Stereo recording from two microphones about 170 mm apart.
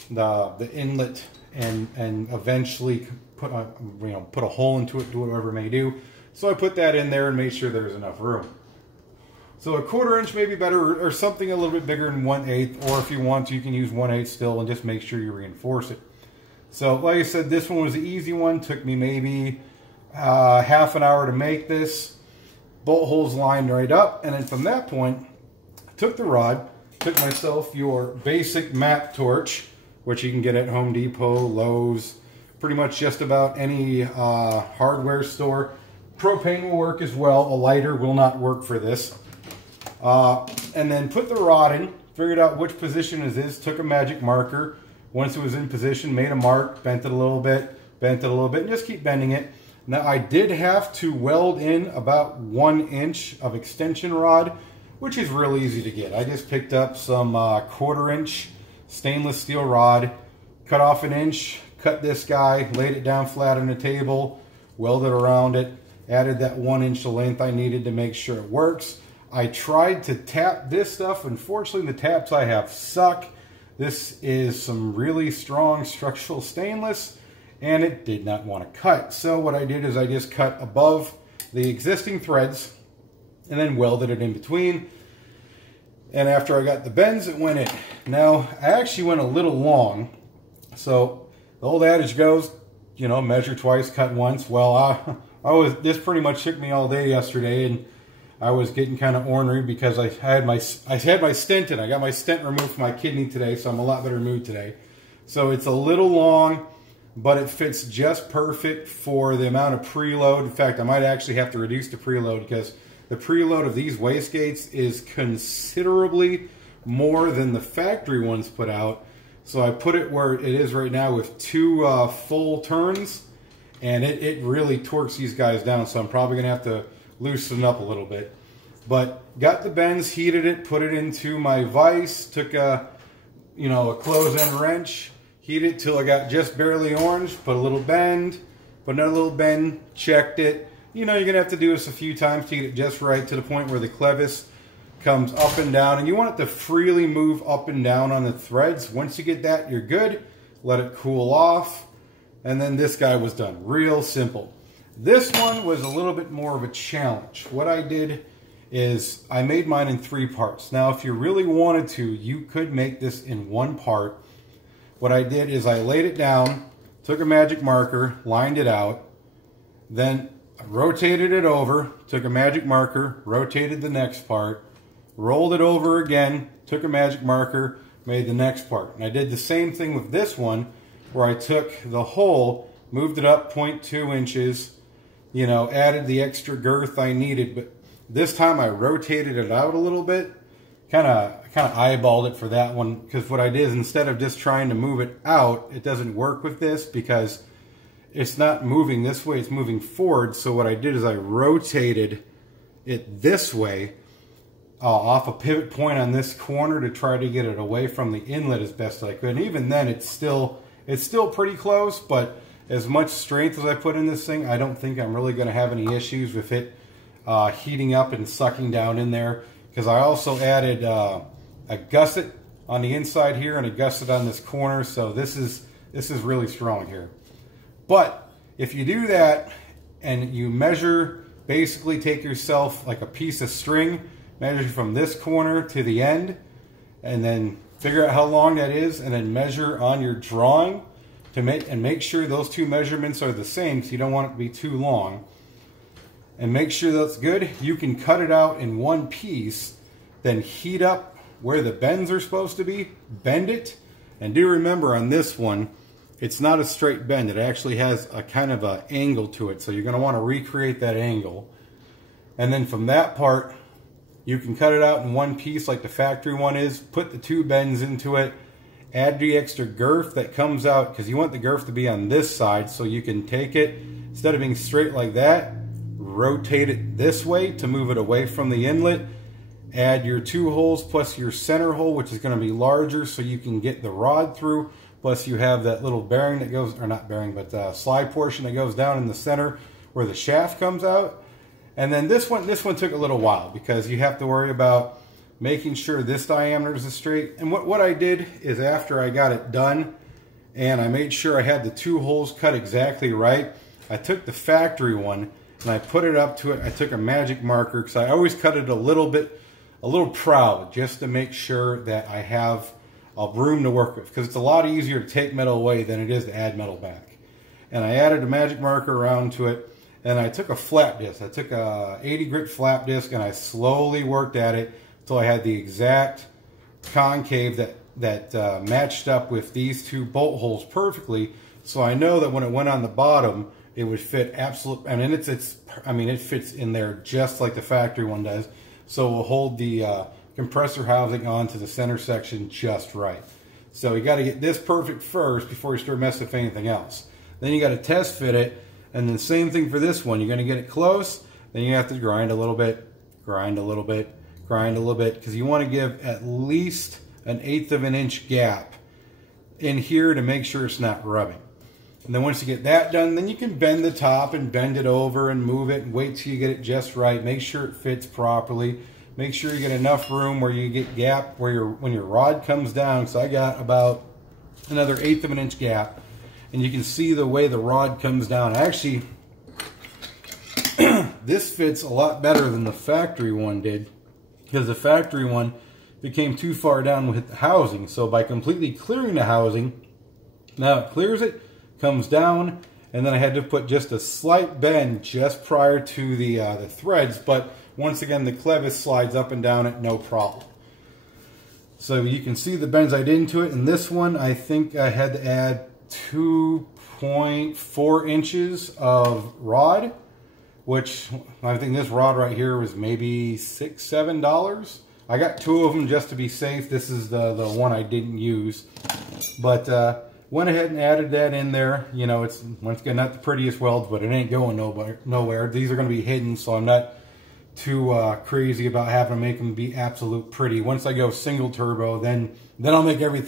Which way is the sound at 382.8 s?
35° right (ahead or behind).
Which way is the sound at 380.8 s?
50° right (ahead or behind).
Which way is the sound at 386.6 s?
35° right (ahead or behind).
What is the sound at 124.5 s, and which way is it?
Speech, 50° right (ahead or behind).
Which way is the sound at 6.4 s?
55° right (ahead or behind).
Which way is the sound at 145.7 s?
50° right (ahead or behind).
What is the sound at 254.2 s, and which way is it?
Speech, 50° right (ahead or behind).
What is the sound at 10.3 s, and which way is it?
Speech, 50° right (ahead or behind).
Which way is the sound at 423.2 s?
30° right (ahead or behind).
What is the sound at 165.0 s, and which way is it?
Speech, 45° right (ahead or behind).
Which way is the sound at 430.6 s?
35° right (ahead or behind).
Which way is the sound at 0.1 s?
50° right (ahead or behind).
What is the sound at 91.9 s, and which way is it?
Speech, 40° right (ahead or behind).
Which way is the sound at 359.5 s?
45° right (ahead or behind).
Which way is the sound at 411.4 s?
40° right (ahead or behind).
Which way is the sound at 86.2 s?
55° right (ahead or behind).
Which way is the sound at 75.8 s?
40° right (ahead or behind).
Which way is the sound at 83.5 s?
50° right (ahead or behind).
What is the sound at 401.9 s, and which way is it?
Speech, 30° right (ahead or behind).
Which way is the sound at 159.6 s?
45° right (ahead or behind).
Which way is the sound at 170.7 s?
40° right (ahead or behind).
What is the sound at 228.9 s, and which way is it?
A man's voice, 40° right (ahead or behind).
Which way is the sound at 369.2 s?
40° right (ahead or behind).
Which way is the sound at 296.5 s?
45° right (ahead or behind).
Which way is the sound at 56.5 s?
45° right (ahead or behind).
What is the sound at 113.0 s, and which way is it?
Speech, 55° right (ahead or behind).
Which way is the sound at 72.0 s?
40° right (ahead or behind).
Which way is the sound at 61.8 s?
50° right (ahead or behind).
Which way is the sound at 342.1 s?
40° right (ahead or behind).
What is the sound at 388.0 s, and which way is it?
Speech, 30° right (ahead or behind).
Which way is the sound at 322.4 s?
45° right (ahead or behind).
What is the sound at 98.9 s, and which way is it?
Speech, 35° right (ahead or behind).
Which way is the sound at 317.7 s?
50° right (ahead or behind).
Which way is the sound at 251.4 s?
40° right (ahead or behind).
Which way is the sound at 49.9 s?
45° right (ahead or behind).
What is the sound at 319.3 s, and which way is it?
Speech, 50° right (ahead or behind).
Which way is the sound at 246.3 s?
40° right (ahead or behind).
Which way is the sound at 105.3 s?
50° right (ahead or behind).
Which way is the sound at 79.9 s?
45° right (ahead or behind).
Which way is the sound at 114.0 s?
55° right (ahead or behind).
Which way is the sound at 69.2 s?
45° right (ahead or behind).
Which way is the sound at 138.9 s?
55° right (ahead or behind).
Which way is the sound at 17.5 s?
40° right (ahead or behind).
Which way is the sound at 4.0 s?
50° right (ahead or behind).